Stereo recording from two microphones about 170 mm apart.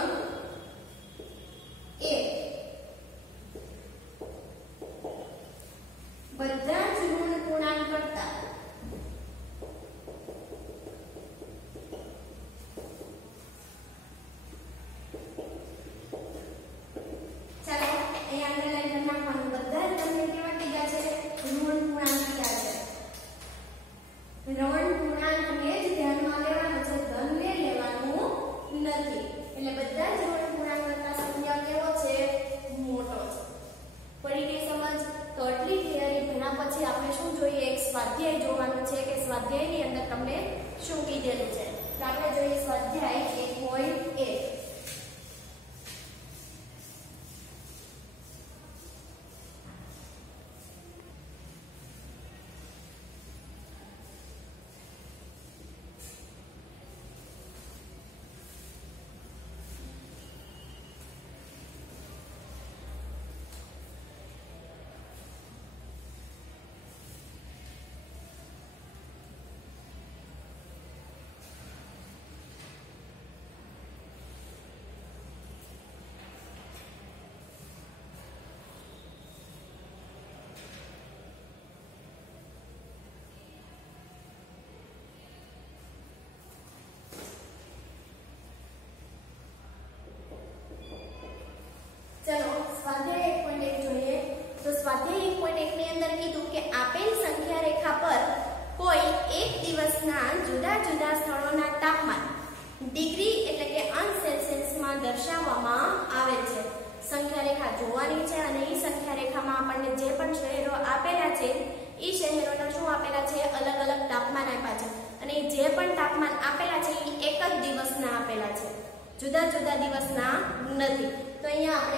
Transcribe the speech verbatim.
બધા જ ઋણ પૂર્ણાંક કરતા ઋણ પૂર્ણાંકને જ ધ્યાનમાં લેવાનો છે, ધનને લેવાનું નથી. એટલે બધા જ ઋણ પૂર્ણાંક કરતા સંખ્યા કેવો છે? મોટો છે. પડી ગઈ સમજ? તો આટલી થિયરી ભણ્યા પછી આપણે શું જોઈએ? એક સ્વાધ્યાય જોવાનું છે કે સ્વાધ્યાયની અંદર તમને શું કીધેલું છે. તો આપણે જોઈએ સ્વાધ્યાય એક પોઈન્ટ એક. ચલો સ્વાધ્યાય એક પોઈન્ટ એક જોઈએ. તો સ્વાધ્યાય એક પોઈન્ટ એક ની અંદર કીધું કે આપેલ સંખ્યા રેખા પર કોઈ એક દિવસના જુદા જુદા સ્થળોના તાપમાન ડિગ્રી એટલે કે અંશ સેલ્સિયસમાં દર્શાવવામાં આવે છે. સંખ્યા રેખા જોવાની છે અને એ સંખ્યા રેખામાં આપણને જે પણ શહેરો આપેલા છે એ શહેરોના શું આપેલા છે? અલગ અલગ તાપમાન આપ્યા છે. અને જે પણ તાપમાન આપેલા છે એ એક જ દિવસના આપેલા છે, જુદા જુદા દિવસના નથી. તો અહીંયા આપણે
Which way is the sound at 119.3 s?
Centre (ahead or behind).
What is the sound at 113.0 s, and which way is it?
A woman's voice, centre (ahead or behind).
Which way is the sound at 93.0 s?
20° right (ahead or behind).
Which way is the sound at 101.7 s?
Centre (ahead or behind).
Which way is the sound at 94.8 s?
Centre (ahead or behind).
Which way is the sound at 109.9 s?
Centre (ahead or behind).